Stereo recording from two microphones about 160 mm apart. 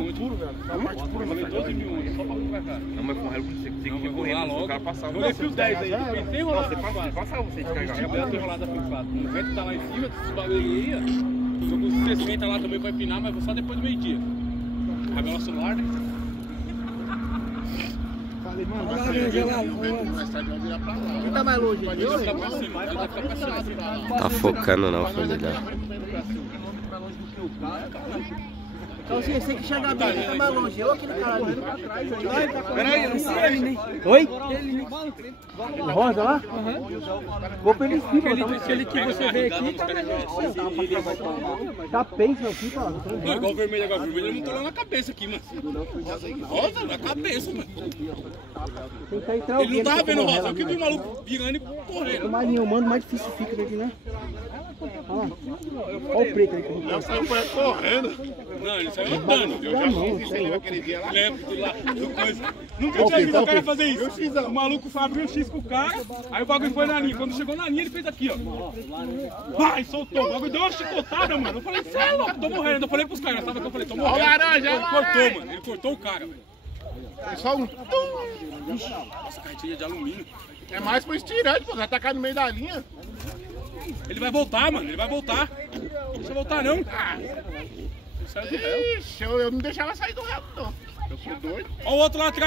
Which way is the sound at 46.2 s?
75° left (ahead or behind).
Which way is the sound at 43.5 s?
45° left (ahead or behind).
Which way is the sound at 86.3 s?
30° left (ahead or behind).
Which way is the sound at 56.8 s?
40° left (ahead or behind).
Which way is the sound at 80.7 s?
20° left (ahead or behind).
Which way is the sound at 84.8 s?
30° left (ahead or behind).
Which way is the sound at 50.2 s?
60° left (ahead or behind).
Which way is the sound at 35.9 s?
Centre (ahead or behind).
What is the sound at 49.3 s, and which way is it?
Speech, 35° right (ahead or behind).